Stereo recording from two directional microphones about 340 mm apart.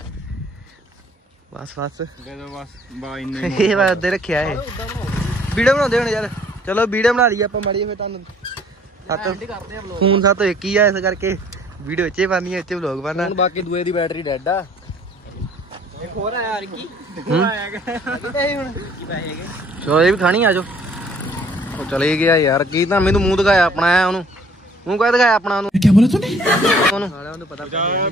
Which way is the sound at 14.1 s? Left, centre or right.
Centre.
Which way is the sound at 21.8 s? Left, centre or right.
Centre.